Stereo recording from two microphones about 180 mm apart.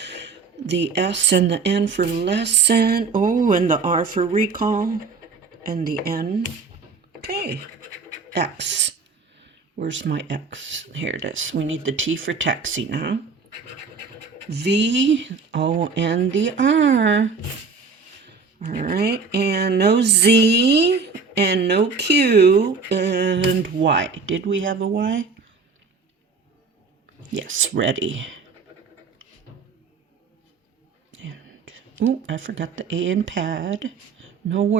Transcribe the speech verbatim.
The S and the N for lesson. Oh, and the R for recall. And the N. Okay. X. Where's my X? Here it is. We need the T for taxi now. V. Oh, and the R. All right. And no Z. And no Q. And Y. Did we have a Y? Yes, ready. And, oh, I forgot the A in pad. No worries.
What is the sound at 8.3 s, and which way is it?
Speech, 70° right (ahead or behind).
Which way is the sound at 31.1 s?
90° right.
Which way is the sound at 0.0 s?
70° right (ahead or behind).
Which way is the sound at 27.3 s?
90° right.